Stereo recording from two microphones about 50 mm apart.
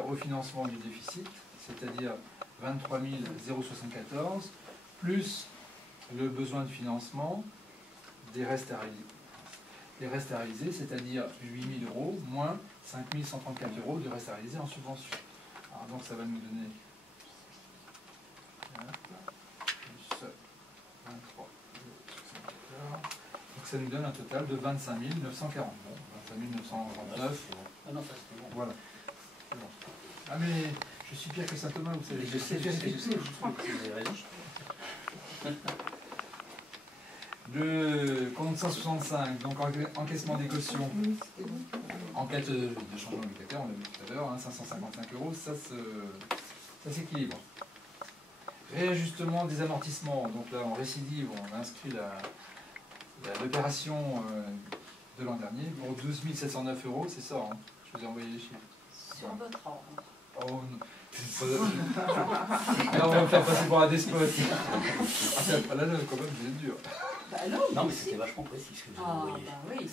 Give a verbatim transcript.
Refinancement du déficit, c'est-à-dire vingt-trois mille soixante-quatorze, plus le besoin de financement des restes à réaliser, des restes à réaliser, c'est-à-dire huit mille euros, moins cinq mille cent trente-quatre euros de restes à réaliser en subvention. Alors donc ça va nous donner plus vingt-trois mille soixante-quatorze, donc ça nous donne un total de vingt-cinq mille neuf cent quarante. Bon, vingt-cinq mille neuf cent trente-neuf. Ah non, ça c'était bon. Voilà. Bon. Ah mais je suis pire que saint Thomas, vous savez. Je sais, je sais, je sais, je crois que vous avez raison. Le compte cent soixante-cinq, donc encaissement des cautions. En cas de changement de locataire, on l'a vu tout à l'heure, hein, cinq cent cinquante-cinq euros, ça s'équilibre. Réajustement des amortissements, donc là en récidive, on a inscrit l'opération euh, de l'an dernier pour douze mille sept cent neuf euros, c'est ça, hein, je vous ai envoyé les chiffres. Sur votre ordre. Oh non. Là, on va me faire passer pour un despote. Ah, là, quand même, vous êtes dur. Bah non, non mais c'était vachement précis ce que vous avez envoyé. Ah, bah oui.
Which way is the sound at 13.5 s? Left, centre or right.
Right.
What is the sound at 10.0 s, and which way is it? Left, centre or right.
Speech, centre.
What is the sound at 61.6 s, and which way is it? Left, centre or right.
Speech, centre.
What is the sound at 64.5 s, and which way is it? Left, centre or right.
Speech, centre.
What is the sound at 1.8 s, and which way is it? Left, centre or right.
Speech, right.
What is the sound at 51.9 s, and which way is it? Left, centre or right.
Speech, centre.